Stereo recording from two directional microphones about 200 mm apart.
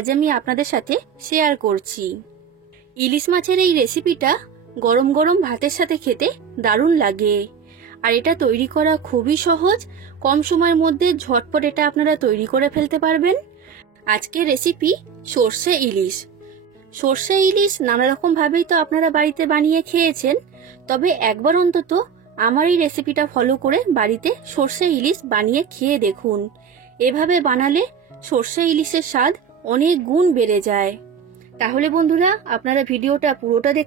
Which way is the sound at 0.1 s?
45° right (ahead or behind).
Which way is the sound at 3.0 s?
45° right (ahead or behind).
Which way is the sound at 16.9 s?
45° right (ahead or behind).